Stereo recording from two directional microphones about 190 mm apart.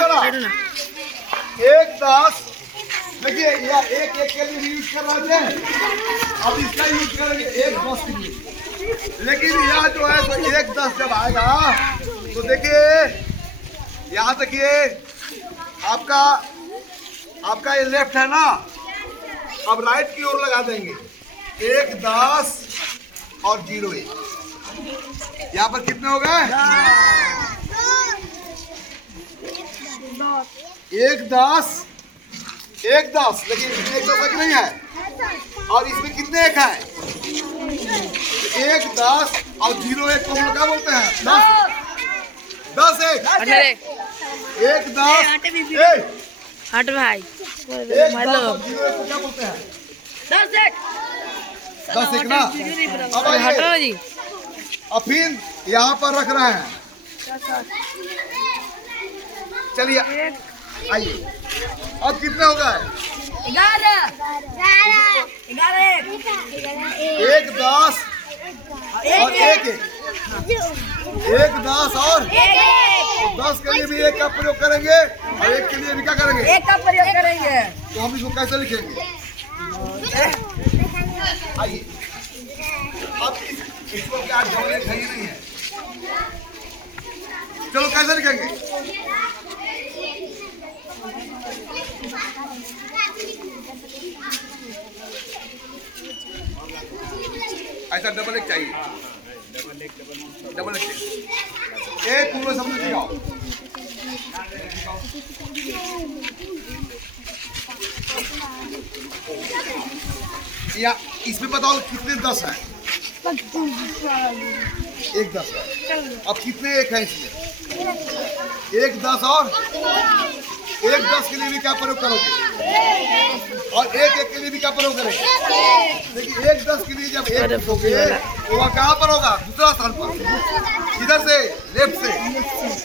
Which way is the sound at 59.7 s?
10° left (ahead or behind).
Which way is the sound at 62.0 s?
5° right (ahead or behind).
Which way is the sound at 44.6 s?
10° left (ahead or behind).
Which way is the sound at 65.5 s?
70° left (ahead or behind).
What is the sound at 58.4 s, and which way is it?
Children playing, 55° right (ahead or behind).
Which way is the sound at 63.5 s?
55° left (ahead or behind).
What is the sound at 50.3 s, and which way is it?
A man's voice, 55° left (ahead or behind).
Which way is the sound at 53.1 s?
5° left (ahead or behind).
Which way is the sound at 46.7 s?
Centre (ahead or behind).